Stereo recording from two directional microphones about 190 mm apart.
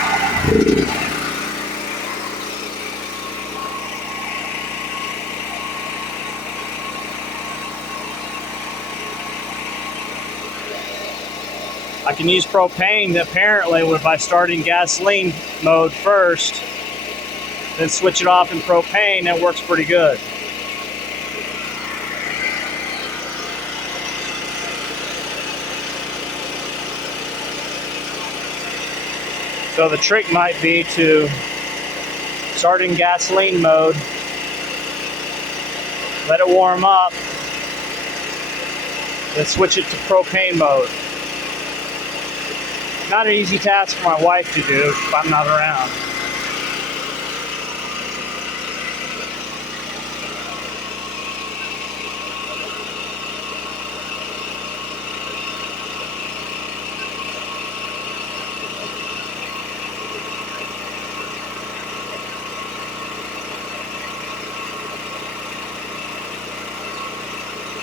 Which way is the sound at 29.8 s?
10° right (ahead or behind).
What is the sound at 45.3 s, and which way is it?
Speech, 15° right (ahead or behind).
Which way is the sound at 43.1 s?
15° right (ahead or behind).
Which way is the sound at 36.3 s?
20° right (ahead or behind).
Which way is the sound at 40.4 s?
10° right (ahead or behind).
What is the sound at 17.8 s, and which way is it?
Speech, centre (ahead or behind).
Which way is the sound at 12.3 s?
5° left (ahead or behind).